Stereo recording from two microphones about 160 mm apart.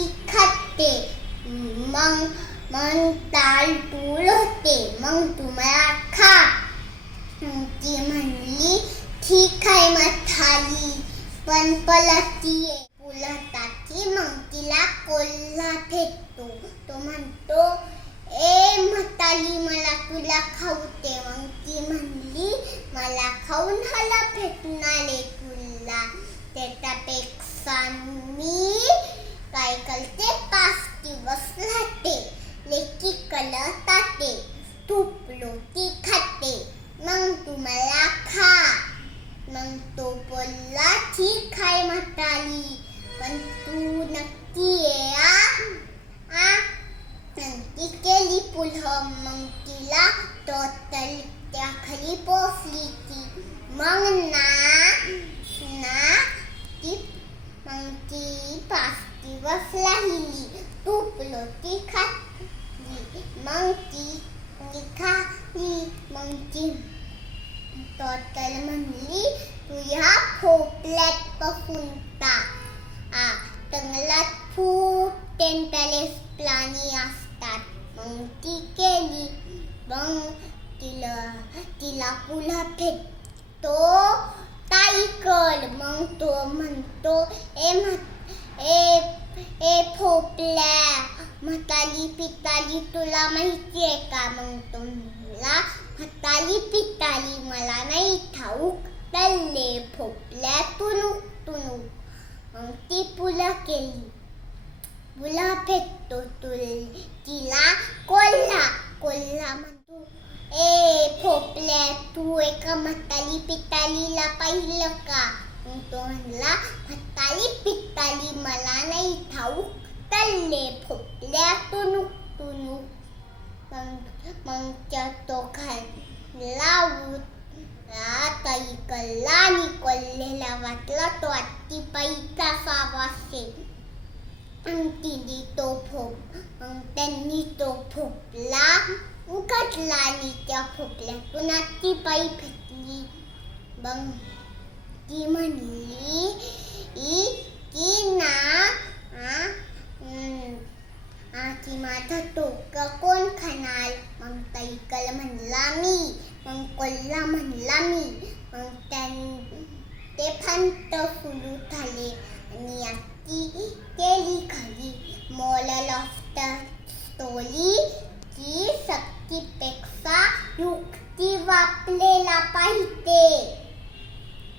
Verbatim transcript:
खाते, मग मग टाळ टूळ होते. मग तुम्हाला खा. ती म्हणली ठीक आहे म्हातारी, पण पळतीये. पळताची मग तिला कोल्हा भेटतो. तो म्हणतो ए म्हातारी मला तुला खाऊ दे. मग ती म्हणली मला खाऊन हाला भेटणार आहे तुला, त्याच्यापेक्षा मी काय करते पाच दिवस राहते, लेकी कळताते, तूप रोटी खाते, मग तुम्हाला खा. मग तो बोलला ठीक आहे म्हातारी, पण तू नक्की ये आ. ती केली पुढं. मग तिला तो तल त्या खाली पोचली ती. मग ना ना ती मग ती पाच दिवस राहिली, तूप रोटी खाल्ली. मग ती खाल्ली. मग ती तो तल म्हणली तुझ्या खोपल्यात बसून आ जंगलात खूप टेंटलेस प्राणी असतात. मग ती केली. मग तिला तिला पुन्हा भेटतो टायगर. मग तो म्हणतो ए ए ए फोपल्या म्हातारी पिताली तुला माहिती आहे का. मग तो म्हणला म्हातारी पिताली मला नाही ठाऊक, तल्ले फोपल्या तुनुक तुनुक. मग ती पुला केली. पुला भेटतो तिला कोल्हा. कोल्हा म्हणतो ए फोपल्या तू एका म्हातारी पितालीला पाहिलं का. मग तो म्हणला म्हातारी पिताली मला नाही ठाऊक, तल्ले फोपल्या तुनुक तुनुक. मग मग त्या तो खाल्ला ताई कल्ला आणि कोल्हेला वाटला तो आत्तीबाईचा सावास आहे. तिने तो फोप मग त्यांनी तो फोपला उघडला आणि त्या फोपल्यातून आत्तीबाई भेटली. मग ती म्हणली की ना की माझं टोकं कोण खाणार. मग ताईकल म्हणला मी. मग कोल्हा म्हणला मी. मग ते फंट सुरू झाले आणि आत्ती केली घरी. मोरल ऑफ द स्टोरी की शक्तीपेक्षा युक्ती वापरायला पाहिजे.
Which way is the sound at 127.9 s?
5° right (ahead or behind).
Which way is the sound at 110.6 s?
5° right (ahead or behind).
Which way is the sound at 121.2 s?
5° right (ahead or behind).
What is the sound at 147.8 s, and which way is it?
A child's voice, 5° right (ahead or behind).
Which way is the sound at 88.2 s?
35° left (ahead or behind).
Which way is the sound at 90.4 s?
5° right (ahead or behind).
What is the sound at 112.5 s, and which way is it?
Child singing, 5° right (ahead or behind).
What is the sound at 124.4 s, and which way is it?
Child singing, 5° right (ahead or behind).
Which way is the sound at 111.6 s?
5° right (ahead or behind).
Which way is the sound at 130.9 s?
5° right (ahead or behind).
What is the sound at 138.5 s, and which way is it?
A child's voice, 5° right (ahead or behind).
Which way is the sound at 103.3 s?
5° right (ahead or behind).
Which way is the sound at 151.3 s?
10° right (ahead or behind).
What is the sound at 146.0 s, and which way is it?
A child's voice, 35° left (ahead or behind).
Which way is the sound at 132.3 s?
5° right (ahead or behind).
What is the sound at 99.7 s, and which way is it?
A child's voice, 5° right (ahead or behind).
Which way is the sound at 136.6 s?
5° right (ahead or behind).